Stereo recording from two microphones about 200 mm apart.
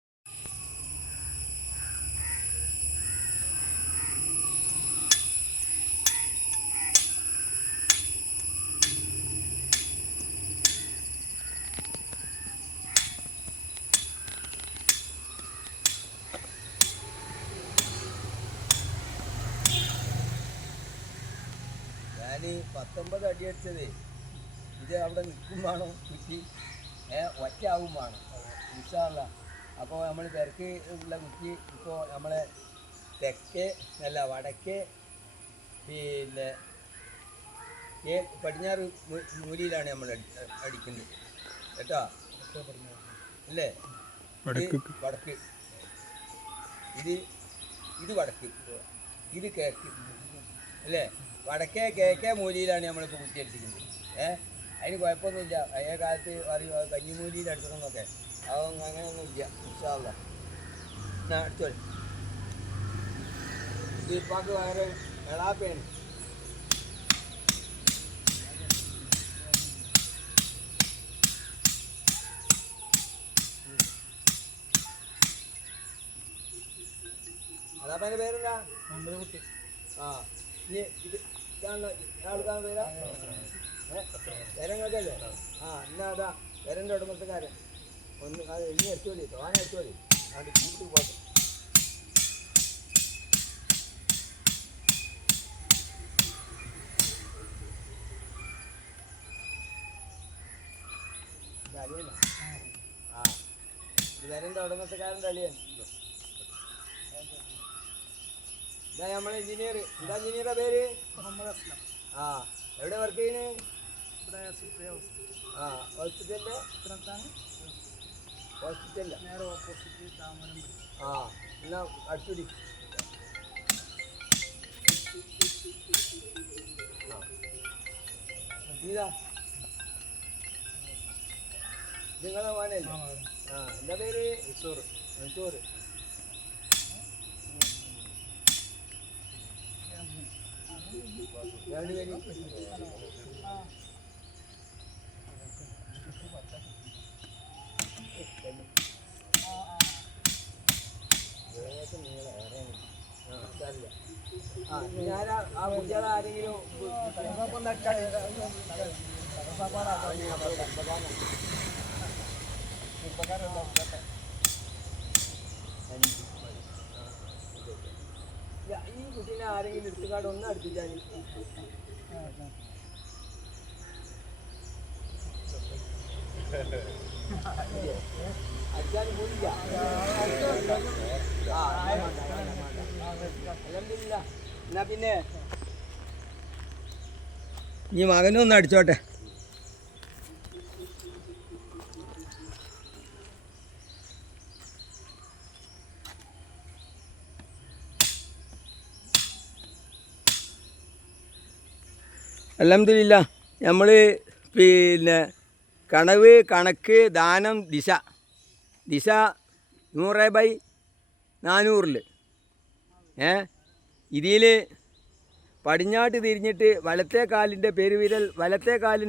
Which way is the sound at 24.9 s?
15° right (ahead or behind).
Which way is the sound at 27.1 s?
15° right (ahead or behind).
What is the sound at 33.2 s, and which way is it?
Speech, 15° right (ahead or behind).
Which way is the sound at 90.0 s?
10° right (ahead or behind).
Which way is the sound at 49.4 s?
15° right (ahead or behind).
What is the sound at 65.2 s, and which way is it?
Speech, 20° right (ahead or behind).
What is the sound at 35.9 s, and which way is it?
Speech, 15° right (ahead or behind).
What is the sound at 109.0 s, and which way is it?
Speech, 15° right (ahead or behind).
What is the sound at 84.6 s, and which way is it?
Speech, 20° right (ahead or behind).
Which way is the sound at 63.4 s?
50° right (ahead or behind).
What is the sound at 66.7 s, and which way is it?
Chop, 10° right (ahead or behind).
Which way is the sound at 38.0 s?
15° right (ahead or behind).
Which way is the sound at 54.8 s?
15° right (ahead or behind).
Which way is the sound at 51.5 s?
15° right (ahead or behind).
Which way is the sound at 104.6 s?
15° right (ahead or behind).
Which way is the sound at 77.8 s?
20° right (ahead or behind).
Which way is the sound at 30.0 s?
15° right (ahead or behind).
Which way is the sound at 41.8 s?
15° right (ahead or behind).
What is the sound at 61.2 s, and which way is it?
Speech, 20° right (ahead or behind).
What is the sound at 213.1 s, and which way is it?
Speech, 5° right (ahead or behind).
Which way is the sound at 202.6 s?
5° left (ahead or behind).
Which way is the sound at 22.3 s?
15° right (ahead or behind).